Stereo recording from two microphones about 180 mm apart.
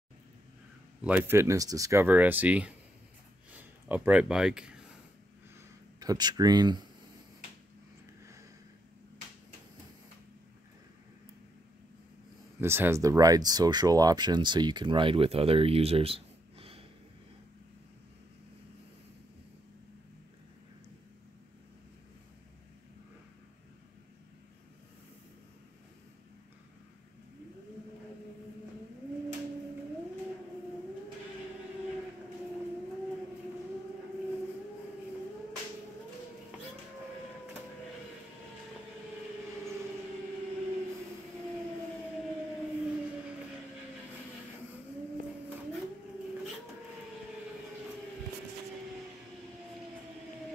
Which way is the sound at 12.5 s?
15° right (ahead or behind).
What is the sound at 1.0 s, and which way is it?
Speech, 10° right (ahead or behind).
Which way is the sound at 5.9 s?
20° right (ahead or behind).